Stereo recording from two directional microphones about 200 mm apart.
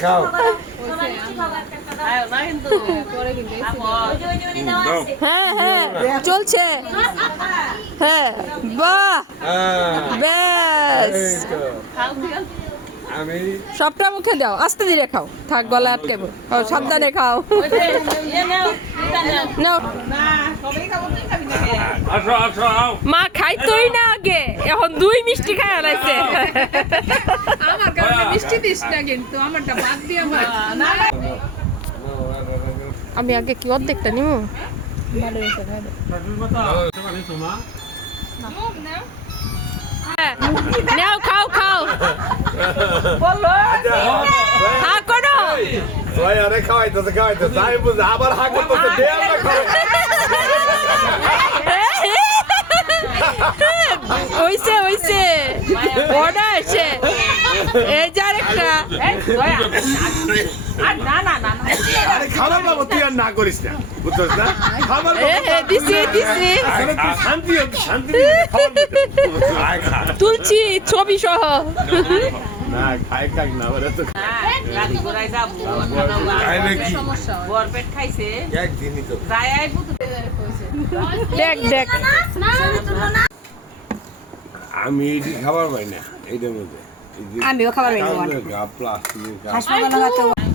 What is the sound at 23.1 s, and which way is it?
Speech, centre (ahead or behind).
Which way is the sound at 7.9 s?
15° right (ahead or behind).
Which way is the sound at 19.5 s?
15° right (ahead or behind).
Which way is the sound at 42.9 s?
20° right (ahead or behind).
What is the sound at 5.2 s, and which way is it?
A woman's voice, 15° right (ahead or behind).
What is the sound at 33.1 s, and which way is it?
Speech, 30° right (ahead or behind).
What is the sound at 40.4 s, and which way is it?
Speech, 15° right (ahead or behind).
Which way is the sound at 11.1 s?
Centre (ahead or behind).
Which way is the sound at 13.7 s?
20° right (ahead or behind).